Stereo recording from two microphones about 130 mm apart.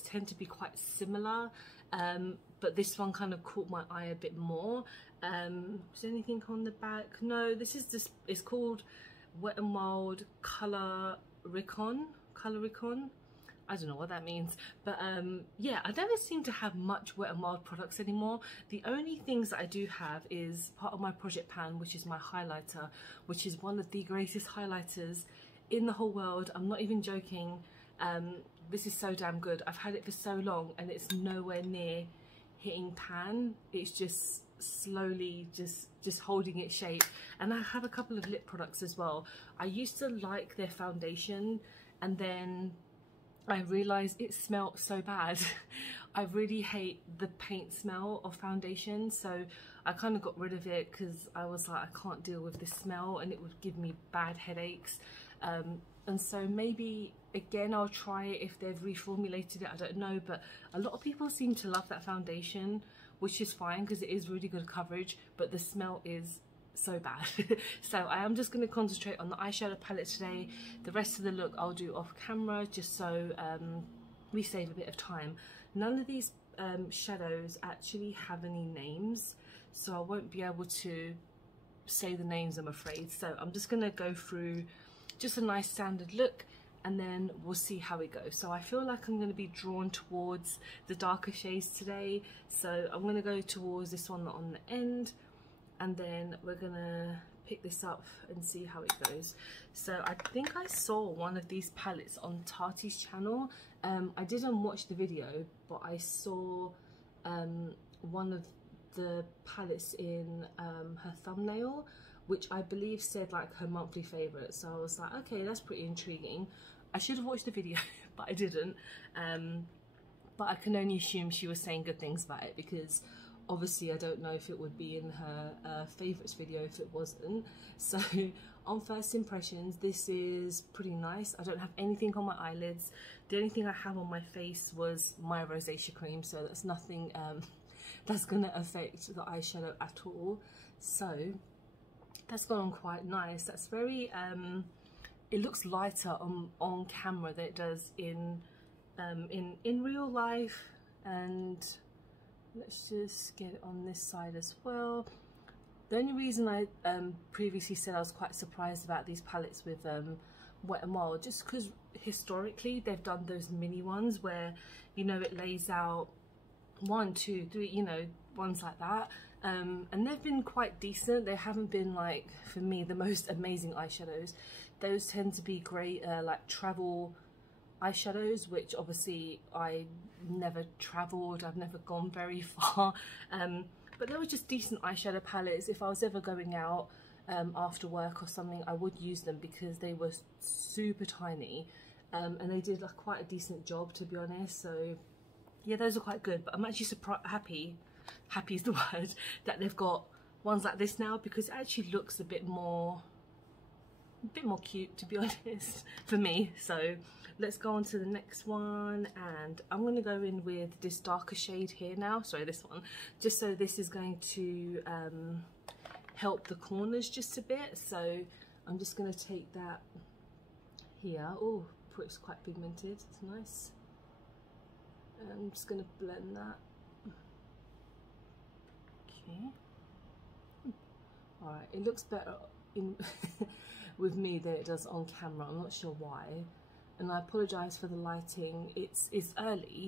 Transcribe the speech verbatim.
tend to be quite similar, um, but this one kind of caught my eye a bit more. Um, is there anything on the back? No, this is just, it's called Wet n Wild Color Recon. Color Recon. I don't know what that means, but um, yeah, I never seem to have much Wet n Wild products anymore. The only things that I do have is part of my project pan, which is my highlighter, which is one of the greatest highlighters in the whole world. I'm not even joking. Um, this is so damn good. I've had it for so long and it's nowhere near hitting pan. It's just slowly just just holding its shape. And I have a couple of lip products as well. I used to like their foundation, and then I realised it smelled so bad. I really hate the paint smell of foundation, so I kind of got rid of it because I was like, I can't deal with this smell and it would give me bad headaches. Um, and so maybe again I'll try it if they've reformulated it, I don't know, but a lot of people seem to love that foundation, which is fine because it is really good coverage, but the smell is so bad. So I am just going to concentrate on the eyeshadow palette today. The rest of the look I'll do off camera, just so um, we save a bit of time. None of these um, shadows actually have any names, so I won't be able to say the names, I'm afraid. So I'm just going to go through just a nice standard look and then we'll see how it goes. So I feel like I'm going to be drawn towards the darker shades today, so I'm going to go towards this one on the end, and then we're gonna pick this up and see how it goes. So I think I saw one of these palettes on Tati's channel. Um, I didn't watch the video, but I saw um, one of the palettes in um, her thumbnail, which I believe said like her monthly favourite. So I was like, okay, that's pretty intriguing. I should have watched the video, but I didn't. Um, but I can only assume she was saying good things about it, because obviously I don't know if it would be in her uh, favourites video if it wasn't. So on first impressions, this is pretty nice. I don't have anything on my eyelids. The only thing I have on my face was my rosacea cream, so that's nothing um, that's going to affect the eyeshadow at all. So that's gone on quite nice. That's very, um, it looks lighter on, on camera than it does in, um, in, in real life. And let's just get it on this side as well. The only reason I um, previously said I was quite surprised about these palettes with um, Wet n Wild, just because historically they've done those mini ones where, you know, it lays out one, two, three, you know, ones like that. Um, and they've been quite decent. They haven't been, like, for me, the most amazing eyeshadows. Those tend to be great, uh, like, travel eyeshadows, which obviously I never travelled, I've never gone very far, um, but they were just decent eyeshadow palettes. If I was ever going out um, after work or something, I would use them because they were super tiny, um, and they did like quite a decent job, to be honest. So yeah, those are quite good, but I'm actually surprised, happy, happy is the word, that they've got ones like this now, because it actually looks a bit more a bit more cute, to be honest, for me. So let's go on to the next one, and I'm going to go in with this darker shade here now, sorry, this one, just so this is going to um, help the corners just a bit. So I'm just going to take that here. Oh, it's quite pigmented, it's nice. I'm just going to blend that. Okay, alright, it looks better in with me than it does on camera. I'm not sure why, and I apologise for the lighting. It's, it's early,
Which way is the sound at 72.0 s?
10° left (ahead or behind).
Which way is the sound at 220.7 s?
25° left (ahead or behind).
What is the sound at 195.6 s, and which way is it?
Speech, 15° left (ahead or behind).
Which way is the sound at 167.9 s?
10° left (ahead or behind).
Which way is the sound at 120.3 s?
15° left (ahead or behind).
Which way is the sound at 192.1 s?
25° left (ahead or behind).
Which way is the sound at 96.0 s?
15° left (ahead or behind).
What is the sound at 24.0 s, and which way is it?
A woman's voice, 15° left (ahead or behind).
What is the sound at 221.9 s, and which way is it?
Speech, 25° left (ahead or behind).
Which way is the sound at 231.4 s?
25° left (ahead or behind).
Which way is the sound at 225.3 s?
25° left (ahead or behind).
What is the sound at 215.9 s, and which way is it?
Speech, 5° left (ahead or behind).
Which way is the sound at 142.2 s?
15° left (ahead or behind).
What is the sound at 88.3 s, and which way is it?
Speech, 15° left (ahead or behind).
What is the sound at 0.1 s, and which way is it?
Speech, 10° left (ahead or behind).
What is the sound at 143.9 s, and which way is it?
A woman's voice, 10° left (ahead or behind).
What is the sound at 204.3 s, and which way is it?
Speech, 10° left (ahead or behind).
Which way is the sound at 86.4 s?
10° left (ahead or behind).